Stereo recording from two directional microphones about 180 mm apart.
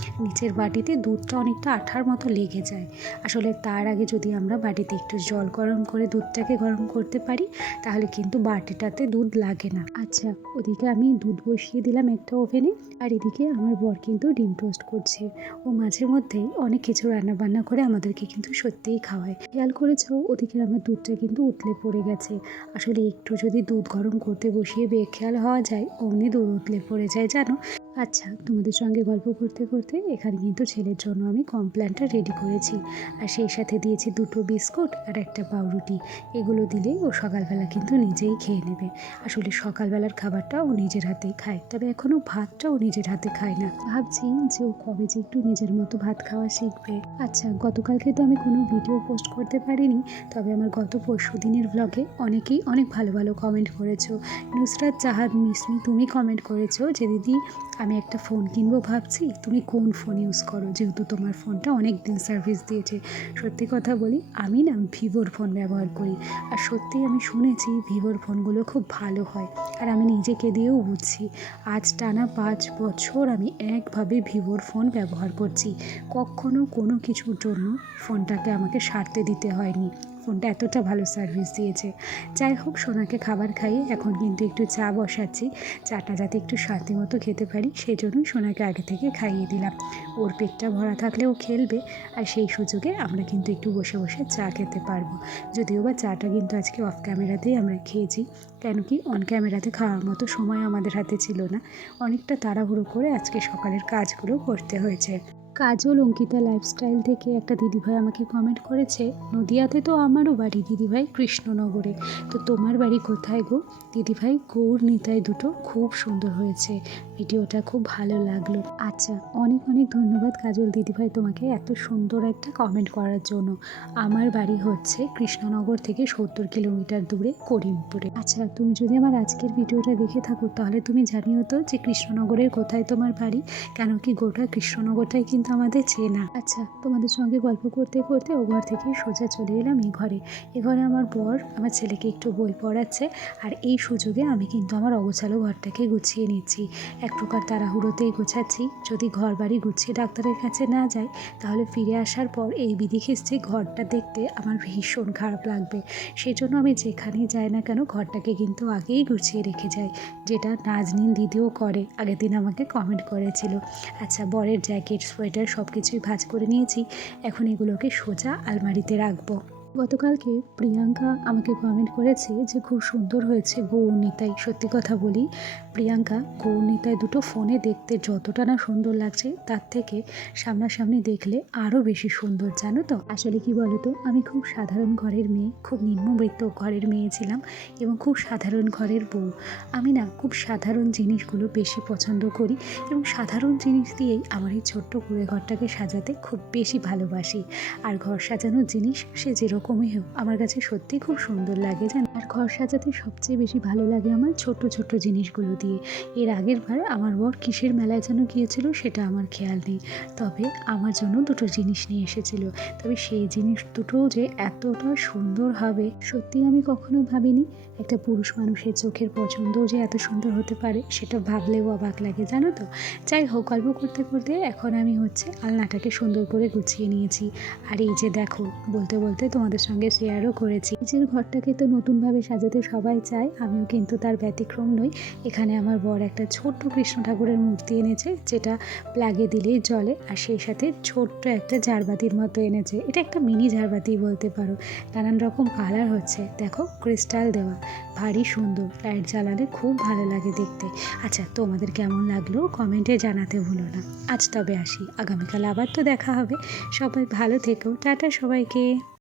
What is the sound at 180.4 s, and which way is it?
Speech, 15° right (ahead or behind).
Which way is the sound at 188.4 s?
20° right (ahead or behind).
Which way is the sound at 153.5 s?
25° right (ahead or behind).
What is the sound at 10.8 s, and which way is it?
A woman's voice, 20° right (ahead or behind).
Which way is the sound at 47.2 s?
25° right (ahead or behind).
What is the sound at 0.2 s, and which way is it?
Speech, 10° right (ahead or behind).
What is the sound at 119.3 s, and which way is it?
A woman's voice, 25° right (ahead or behind).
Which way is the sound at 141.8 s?
15° right (ahead or behind).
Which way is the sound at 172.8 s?
20° right (ahead or behind).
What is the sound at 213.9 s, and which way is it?
A woman's voice, 10° right (ahead or behind).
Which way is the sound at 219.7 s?
20° right (ahead or behind).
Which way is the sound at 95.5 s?
10° right (ahead or behind).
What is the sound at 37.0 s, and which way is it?
Speech, 20° right (ahead or behind).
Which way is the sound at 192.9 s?
10° right (ahead or behind).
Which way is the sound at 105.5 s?
30° right (ahead or behind).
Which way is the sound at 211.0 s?
10° right (ahead or behind).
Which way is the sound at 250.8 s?
25° right (ahead or behind).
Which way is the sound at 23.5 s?
15° right (ahead or behind).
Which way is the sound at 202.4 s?
20° right (ahead or behind).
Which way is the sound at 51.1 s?
15° right (ahead or behind).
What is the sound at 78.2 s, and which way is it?
A woman's voice, 10° right (ahead or behind).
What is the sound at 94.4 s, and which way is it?
Speech, 20° right (ahead or behind).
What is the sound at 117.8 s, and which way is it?
A woman's voice, 30° right (ahead or behind).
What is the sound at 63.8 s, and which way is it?
A woman's voice, 20° right (ahead or behind).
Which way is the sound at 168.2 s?
20° right (ahead or behind).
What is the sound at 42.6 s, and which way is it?
Speech, 10° right (ahead or behind).